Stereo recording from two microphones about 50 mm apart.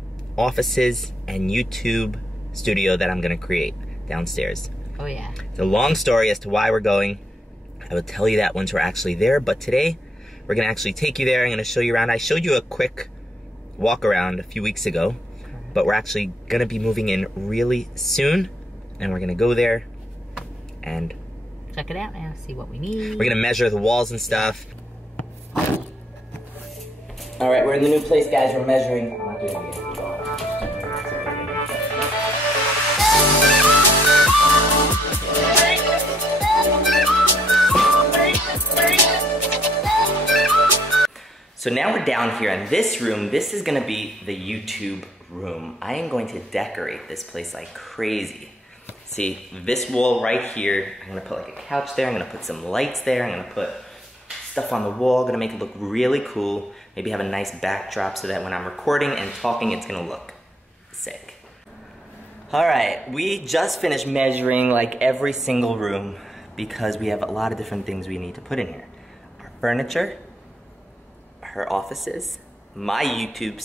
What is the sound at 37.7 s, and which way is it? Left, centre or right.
Music, centre.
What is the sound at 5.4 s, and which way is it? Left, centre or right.
Speech, centre.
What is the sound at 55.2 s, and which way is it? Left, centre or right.
Speech, centre.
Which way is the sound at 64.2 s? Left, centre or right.
Right.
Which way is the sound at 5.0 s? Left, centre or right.
Centre.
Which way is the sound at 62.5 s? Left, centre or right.
Centre.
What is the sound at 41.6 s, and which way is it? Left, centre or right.
Speech, centre.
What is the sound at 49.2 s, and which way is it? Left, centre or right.
Speech, centre.